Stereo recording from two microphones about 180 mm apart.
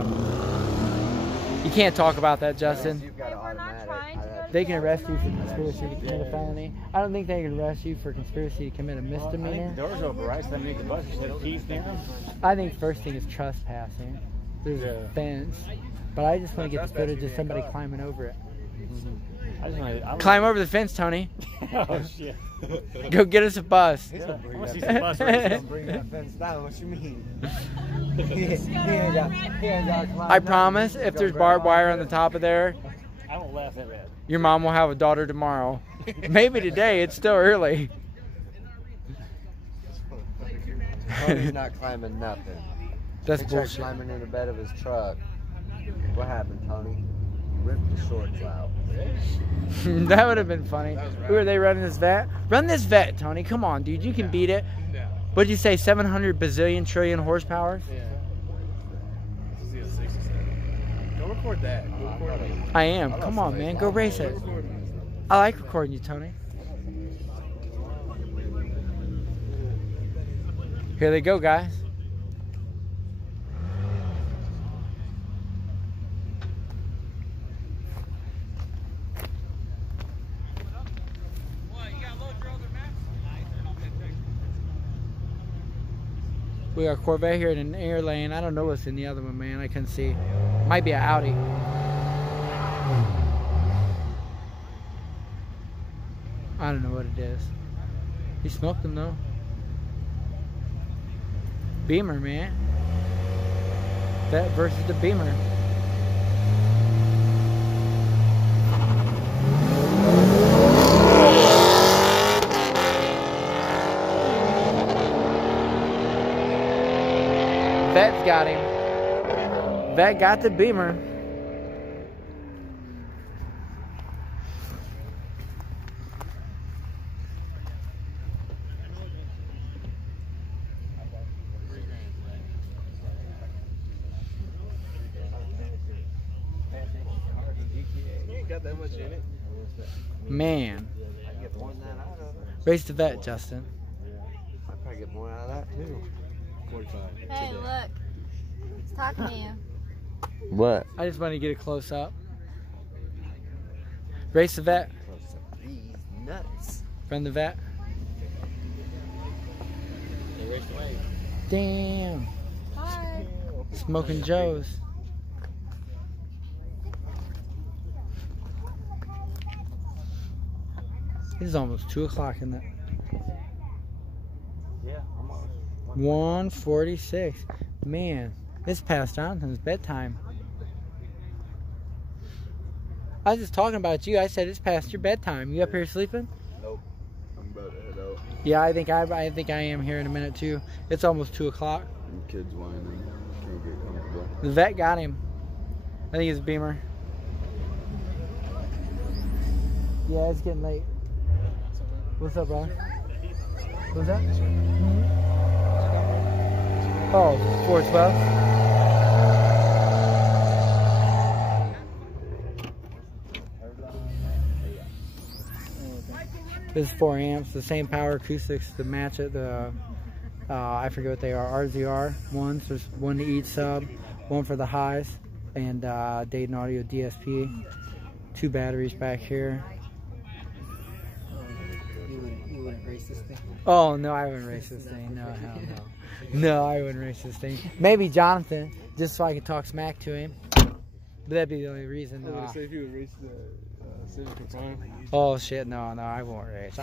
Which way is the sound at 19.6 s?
30° right (ahead or behind).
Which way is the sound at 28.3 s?
35° left (ahead or behind).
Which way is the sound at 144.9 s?
Centre (ahead or behind).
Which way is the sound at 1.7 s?
Centre (ahead or behind).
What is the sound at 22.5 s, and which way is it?
Speech, 40° right (ahead or behind).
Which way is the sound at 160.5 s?
35° right (ahead or behind).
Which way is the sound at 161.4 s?
25° right (ahead or behind).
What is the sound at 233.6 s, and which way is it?
Speech, 5° right (ahead or behind).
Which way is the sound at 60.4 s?
55° right (ahead or behind).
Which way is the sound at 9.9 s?
20° right (ahead or behind).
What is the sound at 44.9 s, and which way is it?
Vehicle, 25° left (ahead or behind).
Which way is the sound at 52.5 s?
Centre (ahead or behind).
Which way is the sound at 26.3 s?
45° left (ahead or behind).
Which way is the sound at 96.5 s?
Centre (ahead or behind).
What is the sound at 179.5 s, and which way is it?
Speech, 10° left (ahead or behind).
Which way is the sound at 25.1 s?
5° left (ahead or behind).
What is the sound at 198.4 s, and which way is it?
Vehicle, 50° right (ahead or behind).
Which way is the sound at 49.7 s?
Centre (ahead or behind).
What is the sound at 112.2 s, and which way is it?
Vehicle, centre (ahead or behind).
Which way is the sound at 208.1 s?
50° left (ahead or behind).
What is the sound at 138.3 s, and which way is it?
Vehicle, 10° right (ahead or behind).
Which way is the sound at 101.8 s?
5° right (ahead or behind).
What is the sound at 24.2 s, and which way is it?
Speech, 25° right (ahead or behind).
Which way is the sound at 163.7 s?
Centre (ahead or behind).